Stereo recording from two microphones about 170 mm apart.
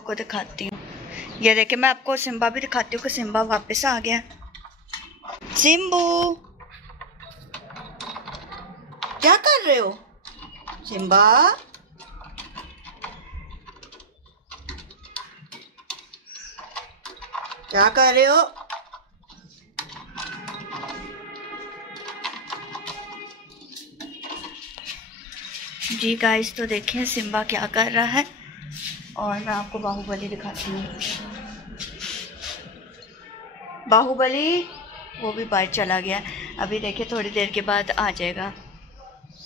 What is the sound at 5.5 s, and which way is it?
A woman's voice, 50° right (ahead or behind).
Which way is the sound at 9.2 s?
60° right (ahead or behind).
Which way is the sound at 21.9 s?
5° left (ahead or behind).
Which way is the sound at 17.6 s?
60° right (ahead or behind).